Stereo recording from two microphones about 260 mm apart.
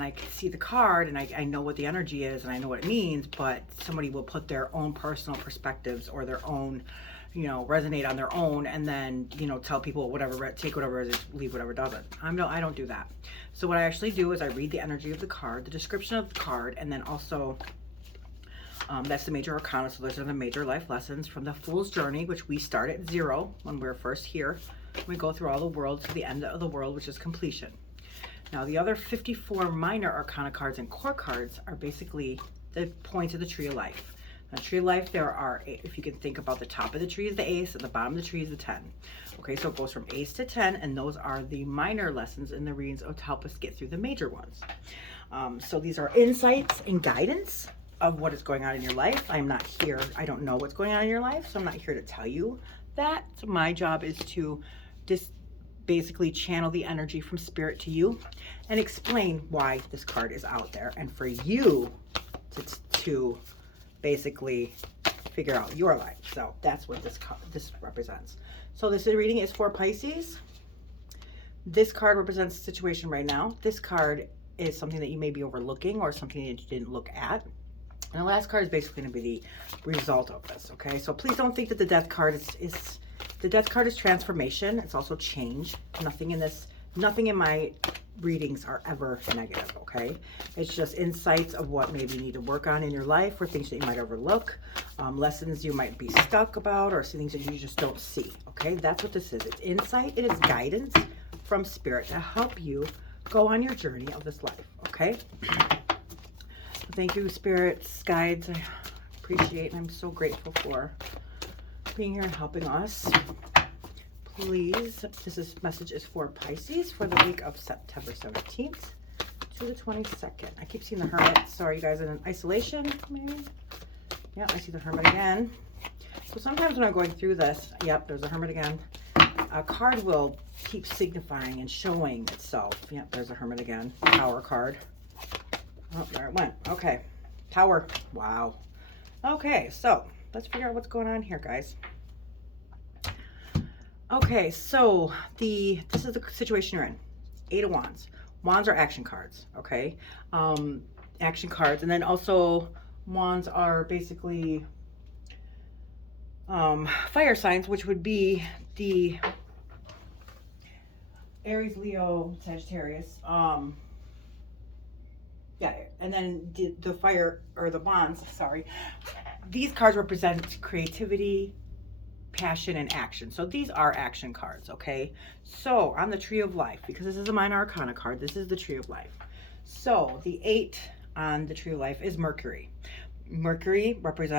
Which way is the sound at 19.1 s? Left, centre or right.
Centre.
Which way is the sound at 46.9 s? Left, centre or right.
Centre.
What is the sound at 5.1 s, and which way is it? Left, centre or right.
Speech, centre.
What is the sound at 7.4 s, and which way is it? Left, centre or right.
Speech, centre.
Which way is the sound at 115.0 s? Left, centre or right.
Centre.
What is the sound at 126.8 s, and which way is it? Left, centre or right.
Speech, centre.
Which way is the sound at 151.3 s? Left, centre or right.
Centre.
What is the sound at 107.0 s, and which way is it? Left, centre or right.
Speech, centre.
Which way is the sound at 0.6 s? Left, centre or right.
Centre.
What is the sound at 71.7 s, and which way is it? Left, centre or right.
Speech, centre.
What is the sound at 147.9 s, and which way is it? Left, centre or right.
Speech, centre.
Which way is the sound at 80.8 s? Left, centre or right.
Centre.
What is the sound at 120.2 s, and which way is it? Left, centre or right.
Speech, centre.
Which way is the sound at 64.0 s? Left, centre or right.
Centre.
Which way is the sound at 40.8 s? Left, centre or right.
Centre.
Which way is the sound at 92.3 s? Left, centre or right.
Centre.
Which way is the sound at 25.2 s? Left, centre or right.
Right.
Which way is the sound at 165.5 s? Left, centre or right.
Right.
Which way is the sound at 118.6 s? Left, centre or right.
Right.